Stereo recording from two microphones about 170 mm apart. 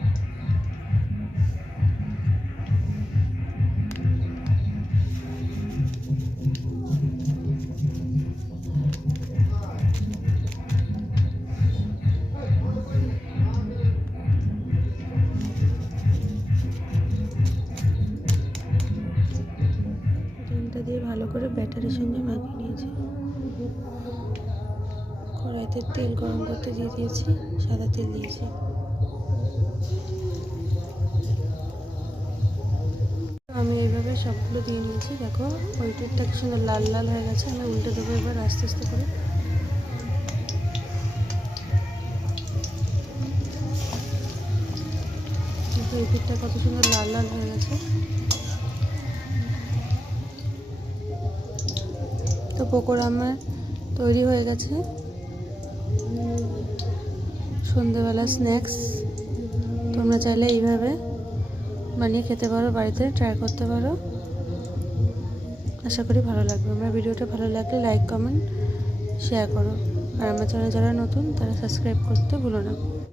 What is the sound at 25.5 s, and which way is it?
A woman's voice, 35° right (ahead or behind).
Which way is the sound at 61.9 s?
15° right (ahead or behind).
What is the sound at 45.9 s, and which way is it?
A woman's voice, 20° right (ahead or behind).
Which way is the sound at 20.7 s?
20° right (ahead or behind).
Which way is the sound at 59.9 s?
25° right (ahead or behind).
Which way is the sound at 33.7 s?
25° right (ahead or behind).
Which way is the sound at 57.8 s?
20° right (ahead or behind).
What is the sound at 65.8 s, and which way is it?
A woman's voice, 10° right (ahead or behind).